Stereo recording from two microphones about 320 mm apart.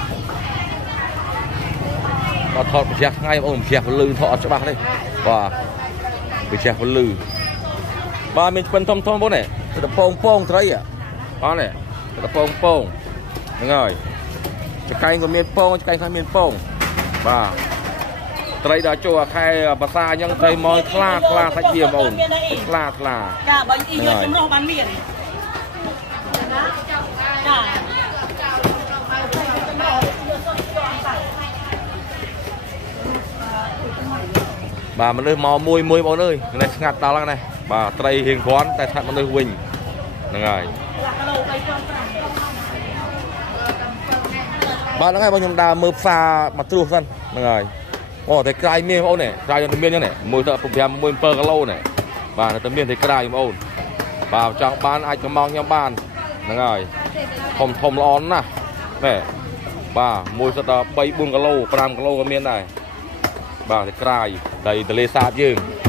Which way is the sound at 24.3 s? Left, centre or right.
Right.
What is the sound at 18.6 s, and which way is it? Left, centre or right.
Speech, centre.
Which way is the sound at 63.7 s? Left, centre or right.
Centre.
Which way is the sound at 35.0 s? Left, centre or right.
Centre.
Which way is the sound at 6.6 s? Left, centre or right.
Centre.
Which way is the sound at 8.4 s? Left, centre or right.
Centre.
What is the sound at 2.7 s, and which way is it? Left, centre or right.
Speech, centre.